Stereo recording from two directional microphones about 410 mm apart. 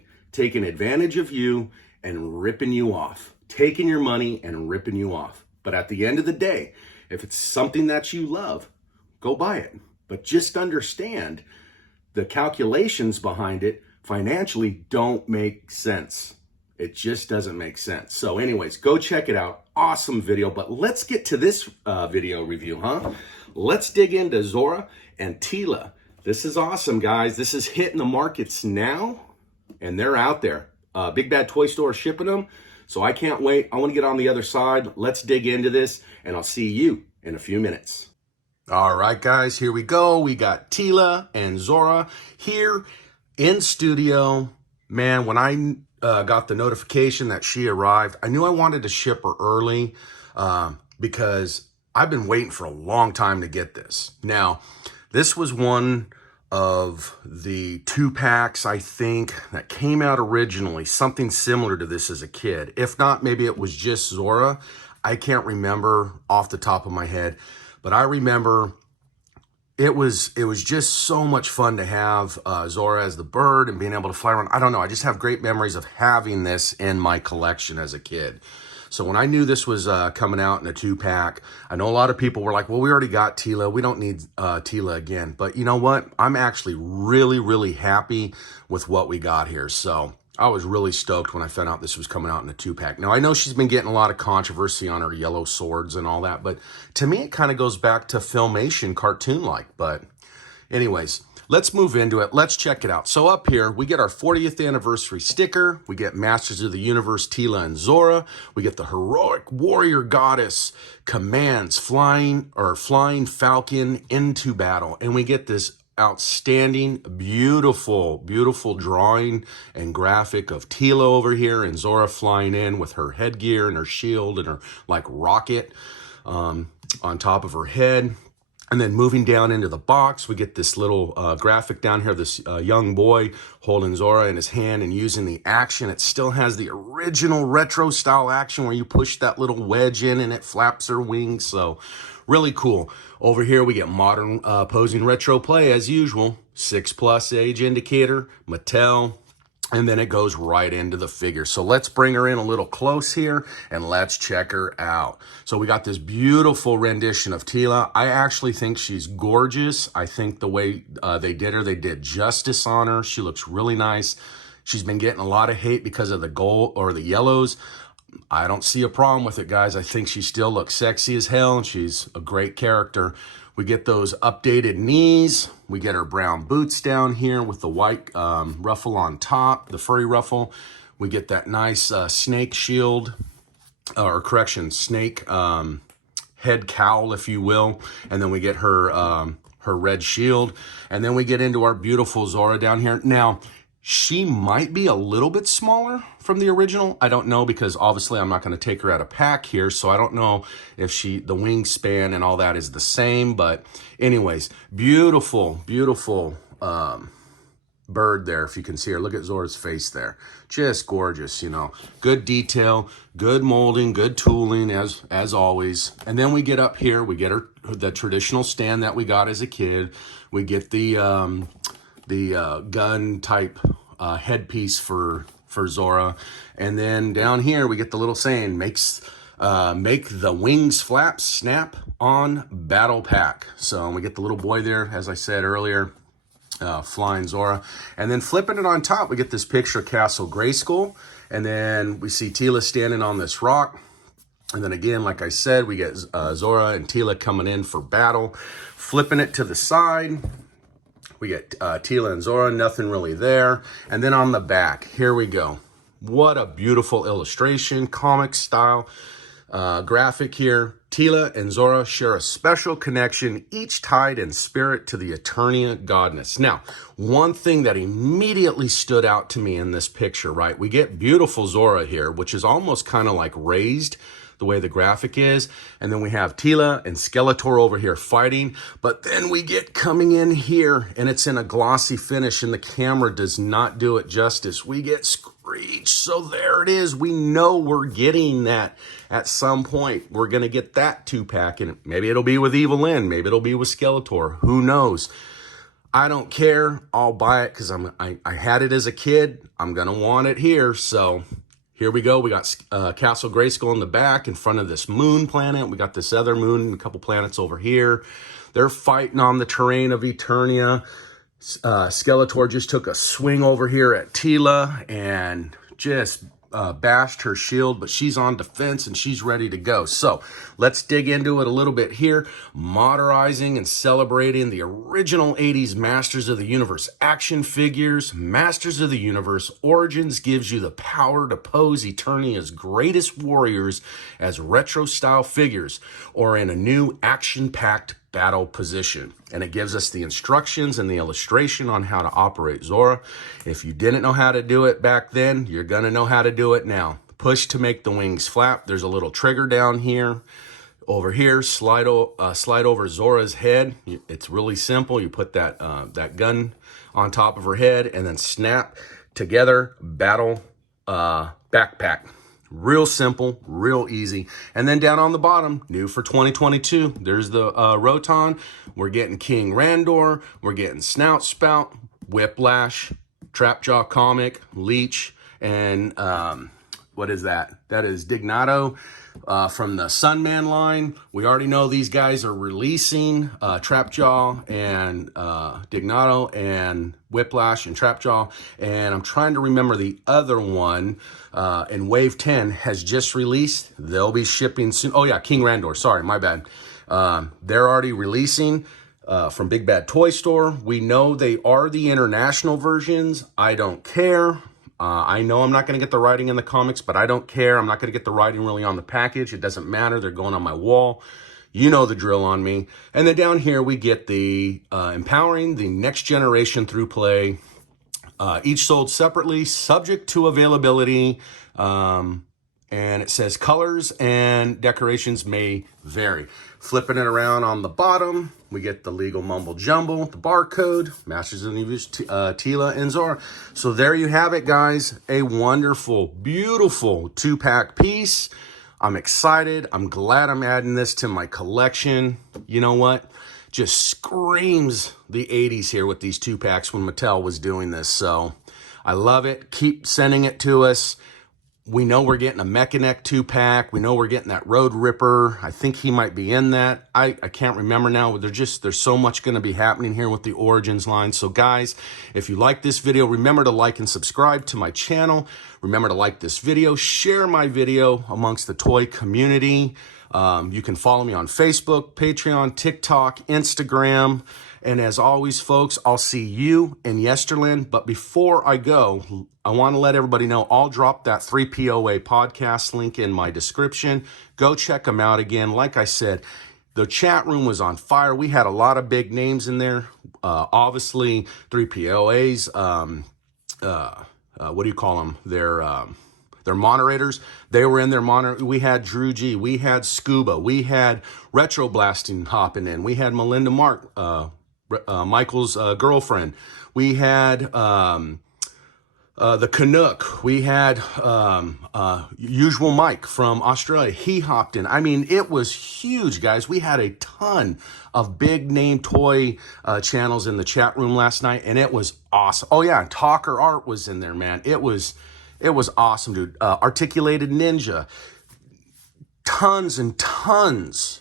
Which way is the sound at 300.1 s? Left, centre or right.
Centre.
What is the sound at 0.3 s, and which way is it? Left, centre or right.
Speech, centre.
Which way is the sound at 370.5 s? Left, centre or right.
Centre.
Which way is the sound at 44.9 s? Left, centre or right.
Centre.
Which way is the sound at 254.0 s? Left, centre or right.
Centre.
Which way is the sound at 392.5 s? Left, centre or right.
Centre.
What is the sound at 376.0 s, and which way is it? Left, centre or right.
Speech, centre.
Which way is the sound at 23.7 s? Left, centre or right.
Centre.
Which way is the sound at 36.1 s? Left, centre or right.
Centre.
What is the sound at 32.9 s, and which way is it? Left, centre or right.
Speech, centre.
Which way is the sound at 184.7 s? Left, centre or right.
Centre.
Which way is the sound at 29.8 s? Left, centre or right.
Centre.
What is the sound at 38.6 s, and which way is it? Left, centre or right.
Speech, centre.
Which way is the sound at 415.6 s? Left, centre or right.
Centre.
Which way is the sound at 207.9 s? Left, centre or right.
Centre.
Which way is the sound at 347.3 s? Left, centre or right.
Centre.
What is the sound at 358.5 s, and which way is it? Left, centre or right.
Speech, centre.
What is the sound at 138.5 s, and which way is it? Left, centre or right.
Speech, centre.